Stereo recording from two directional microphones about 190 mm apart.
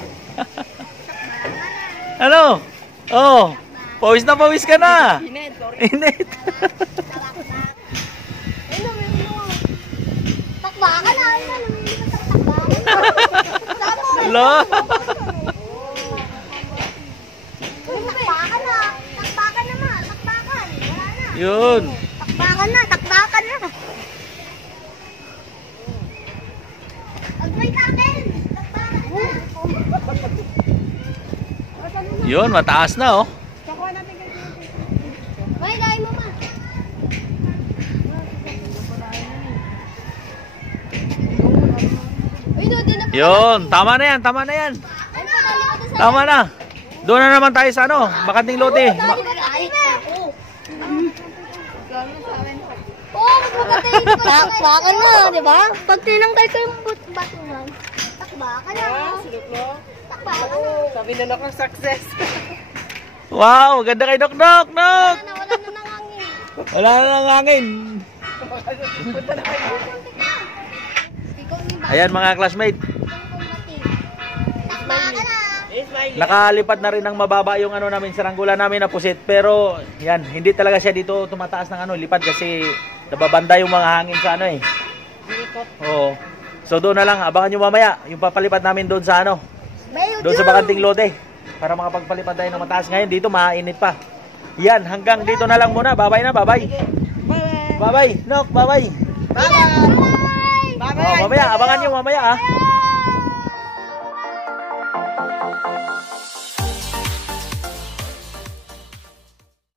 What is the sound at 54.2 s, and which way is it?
Speech, 30° right (ahead or behind).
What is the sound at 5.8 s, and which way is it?
Speech, 15° right (ahead or behind).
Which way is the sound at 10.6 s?
20° left (ahead or behind).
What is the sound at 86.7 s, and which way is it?
A man's voice, 10° left (ahead or behind).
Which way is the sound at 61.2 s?
20° left (ahead or behind).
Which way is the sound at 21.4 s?
Centre (ahead or behind).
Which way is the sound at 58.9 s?
30° left (ahead or behind).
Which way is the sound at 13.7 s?
15° left (ahead or behind).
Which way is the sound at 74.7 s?
20° right (ahead or behind).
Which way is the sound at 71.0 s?
40° right (ahead or behind).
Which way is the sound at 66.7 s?
35° right (ahead or behind).